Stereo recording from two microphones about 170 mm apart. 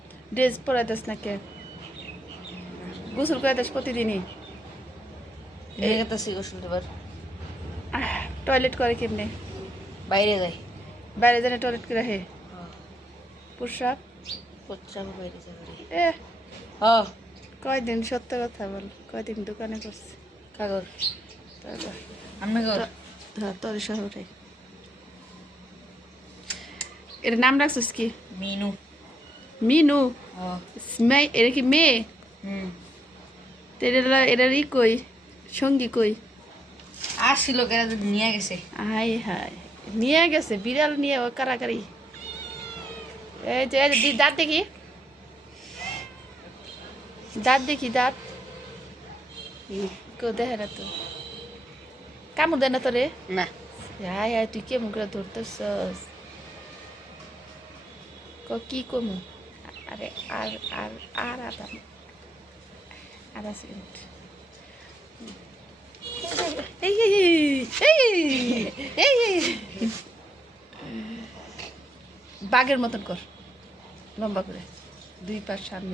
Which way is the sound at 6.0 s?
20° left (ahead or behind).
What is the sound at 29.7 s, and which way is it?
A woman's voice, 10° left (ahead or behind).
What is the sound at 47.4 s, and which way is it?
Speech, centre (ahead or behind).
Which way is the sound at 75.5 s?
5° left (ahead or behind).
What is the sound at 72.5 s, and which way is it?
Speech, centre (ahead or behind).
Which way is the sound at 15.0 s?
20° left (ahead or behind).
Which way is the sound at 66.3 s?
10° left (ahead or behind).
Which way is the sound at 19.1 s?
20° left (ahead or behind).